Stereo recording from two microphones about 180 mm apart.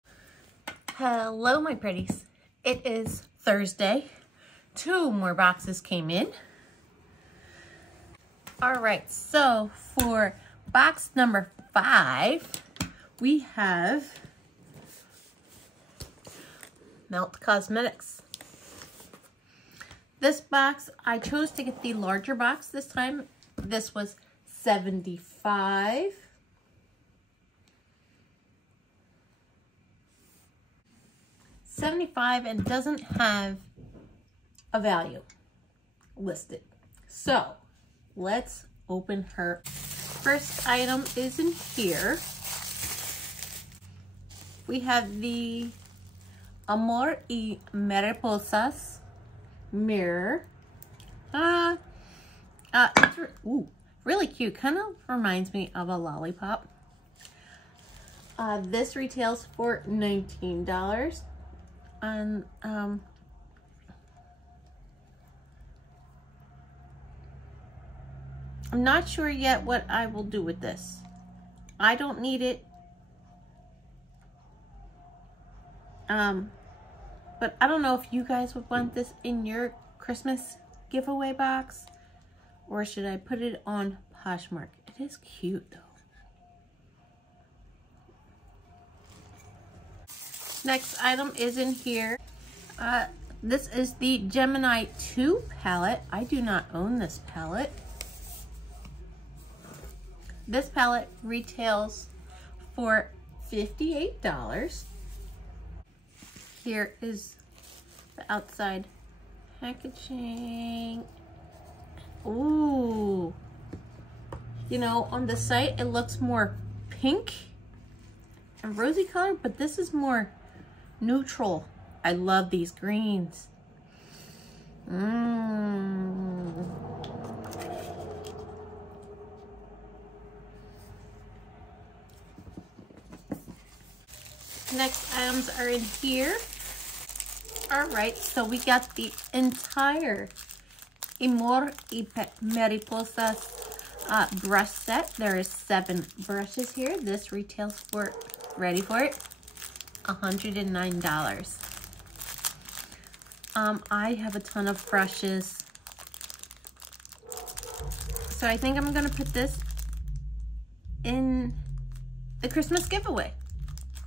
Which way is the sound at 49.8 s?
5° left (ahead or behind).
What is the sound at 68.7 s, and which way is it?
A woman's voice, 5° right (ahead or behind).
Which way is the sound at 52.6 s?
5° right (ahead or behind).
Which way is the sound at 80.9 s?
Centre (ahead or behind).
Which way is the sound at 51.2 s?
5° right (ahead or behind).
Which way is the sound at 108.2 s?
5° right (ahead or behind).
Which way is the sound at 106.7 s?
5° right (ahead or behind).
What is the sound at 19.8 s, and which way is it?
Speech, 5° right (ahead or behind).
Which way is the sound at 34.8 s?
5° left (ahead or behind).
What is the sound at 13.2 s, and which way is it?
A woman's voice, 15° right (ahead or behind).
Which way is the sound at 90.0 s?
20° right (ahead or behind).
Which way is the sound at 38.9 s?
5° right (ahead or behind).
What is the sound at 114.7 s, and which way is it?
A woman's voice, centre (ahead or behind).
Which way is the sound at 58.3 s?
15° left (ahead or behind).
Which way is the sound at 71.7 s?
5° right (ahead or behind).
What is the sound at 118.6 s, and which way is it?
Speech, 5° right (ahead or behind).